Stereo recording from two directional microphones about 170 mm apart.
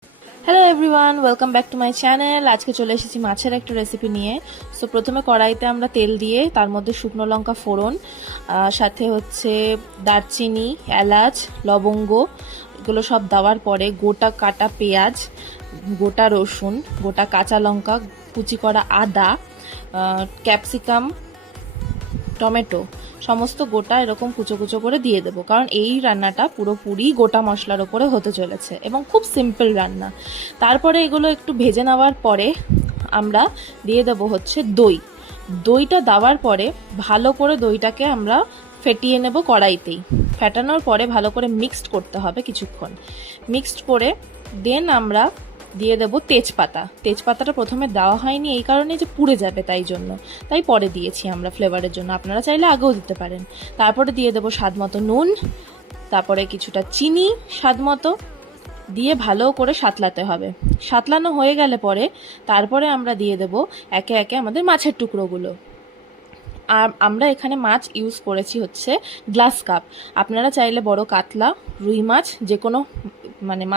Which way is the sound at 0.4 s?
45° right (ahead or behind).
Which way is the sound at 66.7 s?
35° right (ahead or behind).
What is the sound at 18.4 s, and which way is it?
Speech, 40° right (ahead or behind).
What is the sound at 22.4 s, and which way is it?
Speech, 45° right (ahead or behind).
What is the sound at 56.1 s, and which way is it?
A woman's voice, 40° right (ahead or behind).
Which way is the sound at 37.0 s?
40° right (ahead or behind).